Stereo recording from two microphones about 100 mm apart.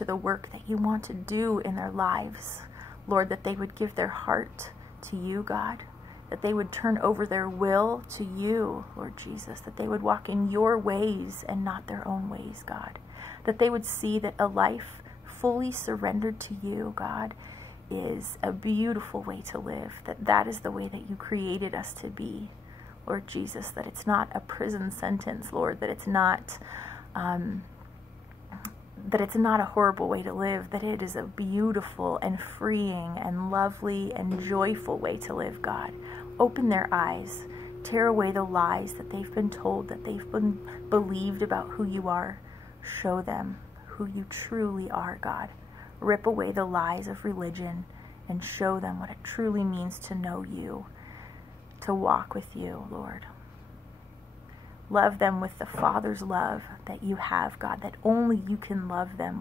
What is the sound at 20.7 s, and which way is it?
Speech, 50° right (ahead or behind).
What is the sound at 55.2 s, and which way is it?
A woman's voice, 25° right (ahead or behind).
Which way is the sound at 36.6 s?
25° right (ahead or behind).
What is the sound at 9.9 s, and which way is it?
A woman's voice, 40° right (ahead or behind).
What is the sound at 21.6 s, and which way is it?
A woman's voice, 30° right (ahead or behind).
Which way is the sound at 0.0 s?
30° right (ahead or behind).